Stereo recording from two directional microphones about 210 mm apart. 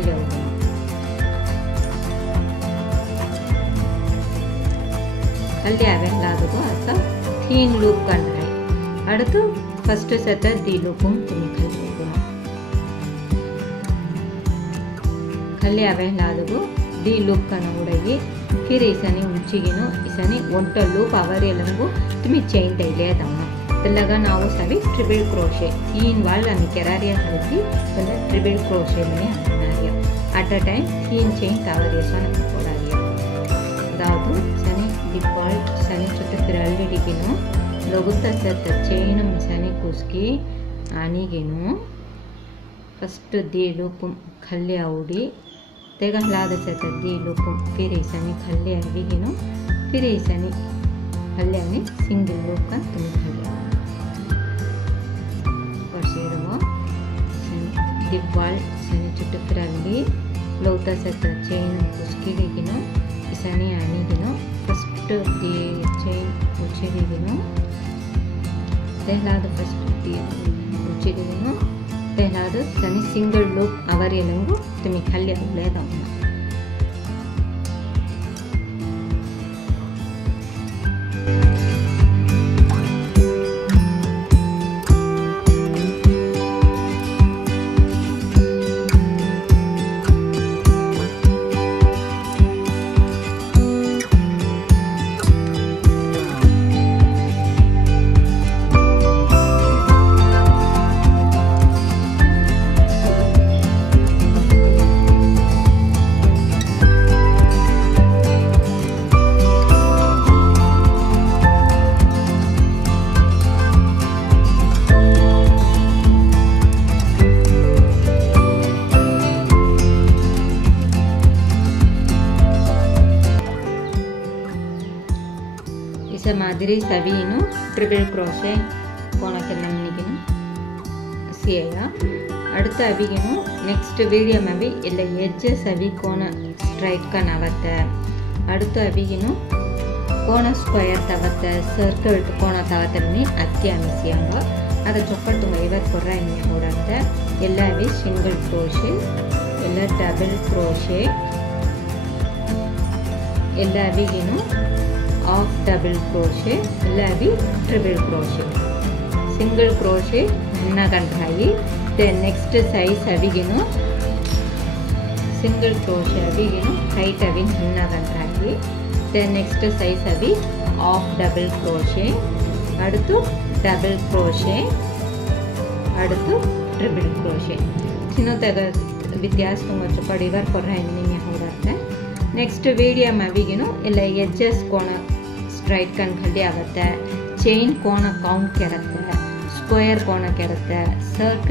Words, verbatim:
കല്യാവെല്ലാതും आता तीन लूप करना है அடுத்து फर्स्ट सेट दी लूपुम तुम्हें कलिएगा कल्यावेल्लादुगु दी लूप करना उड़ाई फिर इसने उच्चिगिनो इसने वंट लूप आवरेलंगु तुम्हें चेन तैले दामा तलगा नावो सभी ट्रिपल क्रोशे तीन वाल अने केरारिया हल्दी तला ट्रिपल क्रोशे में आनारिया एट अ टाइम तीन चेन तावरिया सन कोडारिया दादु सने डिफॉल्ट सने छोटे फिरल्ली डिगिनो लघुता सेट चेन सने कुस्की आनीगिनो फर्स्ट दी लूप खल्ल्या उड़ी तेगा लाद सेट दी लूप फिर इसने खल्ल्या डिगिनो फिर इसने खल्ल्या ने सिंगल लूप का तुम खल्ल्या और शेरवा डिफॉल्ट सने छोटे फिरल्ली लघुता सेट चेन कुस्की डिगिनो इसने आनीगिनो फर्स्ट दी चेन उच्चे डिगिनो तेलाद फर्स्ट दी उच्चे डिगिनो तेलाद सनी सिंगल लूप आवरेलंगु तुम्हें खल्ल्या उलेदा मादिरी सभी नो ट्रिपल क्रोशे कोना केल्लम निगिनो सिया அடுத்து अभिगिनो नेक्स्ट वीडियो में भी ಎಲ್ಲ ಎಡ್ಜ್ सभी कोना स्ट्राइक का नवते அடுத்து अभिगिनो कोना स्क्वायर तवते सर्कल कोना तवते में अत्यामिसियांगा अद चोक्कट इवर कोर्रा इन्ने कोडंते ಎಲ್ಲ भी सिंगल क्रोशे ಎಲ್ಲ डबल क्रोशे ಎಲ್ಲ अभिगिनो ऑफ डबल क्रोशे इला भी ट्रिपल क्रोशे सिंगल क्रोशे ना कंठाई the next size अभिगिनो single crochet अभिगिनो height अभी ना कंठाई द नेक्स्ट साइज अभी ऑफ डबल क्रोशे அடுத்து डबल क्रोशे அடுத்து ट्रिपल क्रोशे चिनो तक व्यत्यास को पड़ीवर कर रहा है नहीं हो रहा है नेक्स्ट वीडियो में अभिगिनो ಎಲ್ಲ एजेस कोना स्ट्राइट कन खल्ली आगते चेन कोना काउंट करते स्क्वायर कोना करते सर्कल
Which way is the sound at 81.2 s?
Centre (ahead or behind).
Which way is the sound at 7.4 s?
50° left (ahead or behind).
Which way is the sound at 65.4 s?
50° left (ahead or behind).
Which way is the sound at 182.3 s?
45° left (ahead or behind).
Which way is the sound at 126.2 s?
45° left (ahead or behind).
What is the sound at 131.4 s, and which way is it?
Speech, 45° left (ahead or behind).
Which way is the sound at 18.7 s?
45° left (ahead or behind).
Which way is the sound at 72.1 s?
45° left (ahead or behind).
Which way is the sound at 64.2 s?
50° left (ahead or behind).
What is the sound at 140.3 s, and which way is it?
Speech, 40° left (ahead or behind).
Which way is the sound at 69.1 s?
45° left (ahead or behind).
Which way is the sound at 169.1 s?
45° left (ahead or behind).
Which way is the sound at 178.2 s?
45° left (ahead or behind).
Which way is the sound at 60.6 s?
45° left (ahead or behind).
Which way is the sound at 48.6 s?
45° left (ahead or behind).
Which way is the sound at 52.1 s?
45° left (ahead or behind).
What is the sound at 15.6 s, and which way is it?
Speech, 50° left (ahead or behind).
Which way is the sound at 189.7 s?
45° left (ahead or behind).